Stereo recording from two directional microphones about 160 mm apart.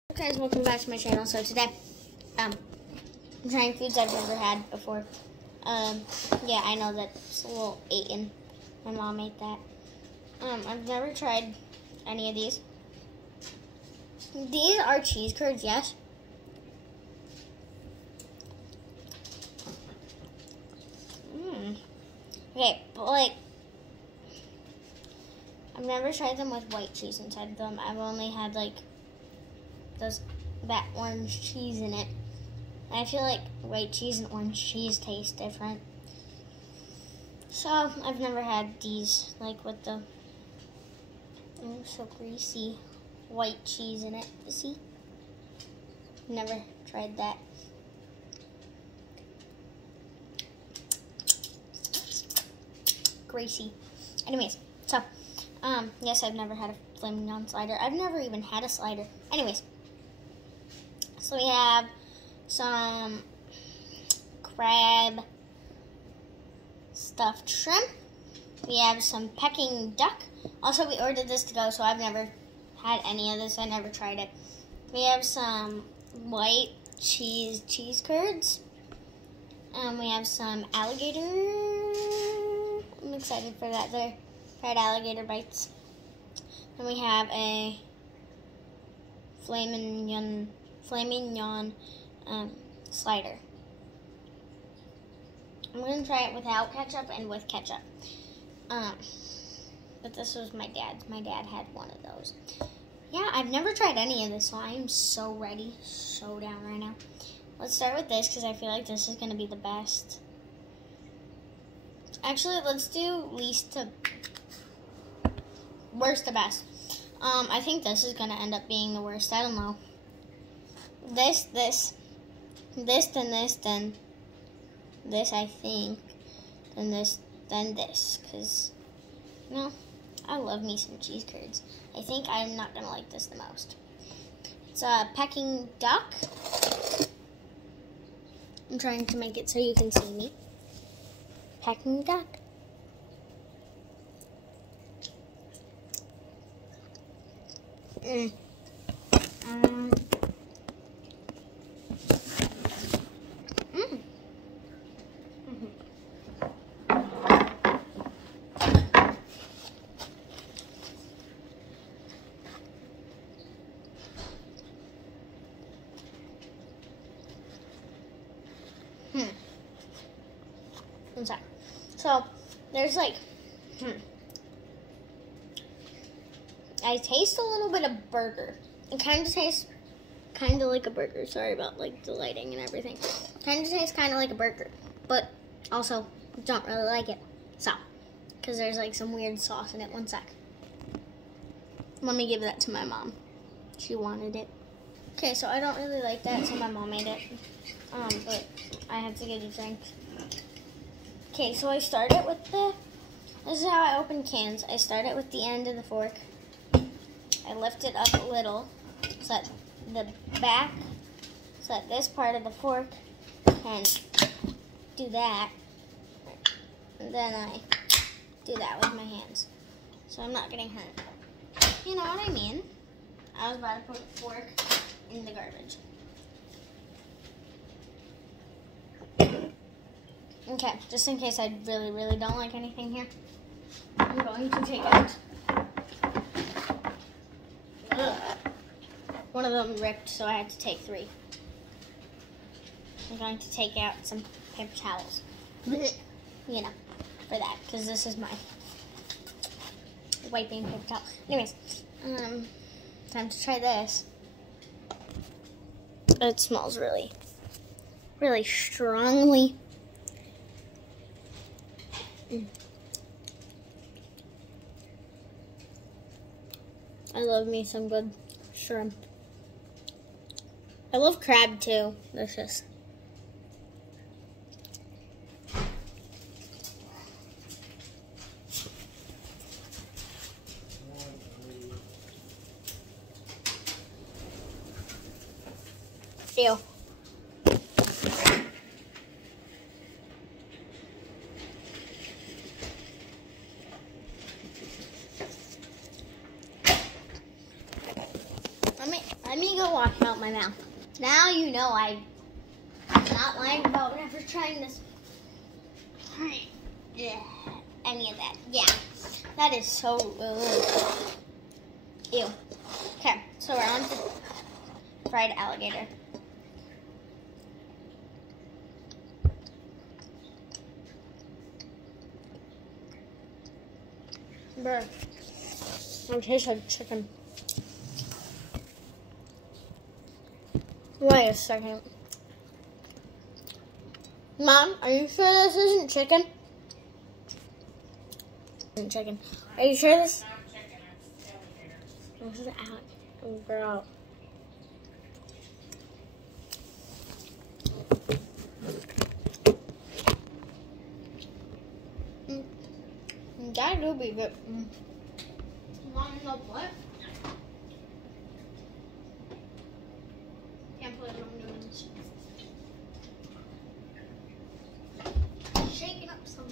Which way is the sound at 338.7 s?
20° left (ahead or behind).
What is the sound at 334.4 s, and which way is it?
A woman's voice, 25° left (ahead or behind).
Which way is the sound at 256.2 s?
35° left (ahead or behind).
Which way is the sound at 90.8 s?
30° right (ahead or behind).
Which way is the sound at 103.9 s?
40° left (ahead or behind).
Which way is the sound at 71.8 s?
30° right (ahead or behind).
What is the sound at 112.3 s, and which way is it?
A woman's voice, 40° left (ahead or behind).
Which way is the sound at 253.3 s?
10° right (ahead or behind).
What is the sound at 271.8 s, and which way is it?
Speech, 5° left (ahead or behind).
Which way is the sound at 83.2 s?
25° right (ahead or behind).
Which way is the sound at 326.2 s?
30° left (ahead or behind).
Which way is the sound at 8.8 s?
30° right (ahead or behind).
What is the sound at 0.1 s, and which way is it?
Speech, 5° right (ahead or behind).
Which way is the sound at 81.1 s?
25° right (ahead or behind).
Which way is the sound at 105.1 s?
25° right (ahead or behind).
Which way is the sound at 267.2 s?
10° left (ahead or behind).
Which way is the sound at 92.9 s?
30° right (ahead or behind).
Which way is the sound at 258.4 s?
10° left (ahead or behind).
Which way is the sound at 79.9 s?
10° left (ahead or behind).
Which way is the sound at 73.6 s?
25° right (ahead or behind).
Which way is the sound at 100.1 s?
40° left (ahead or behind).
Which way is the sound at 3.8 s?
35° right (ahead or behind).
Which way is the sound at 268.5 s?
10° left (ahead or behind).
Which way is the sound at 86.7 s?
25° right (ahead or behind).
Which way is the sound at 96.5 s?
25° right (ahead or behind).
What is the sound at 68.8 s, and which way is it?
A woman's voice, 30° right (ahead or behind).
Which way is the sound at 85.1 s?
25° right (ahead or behind).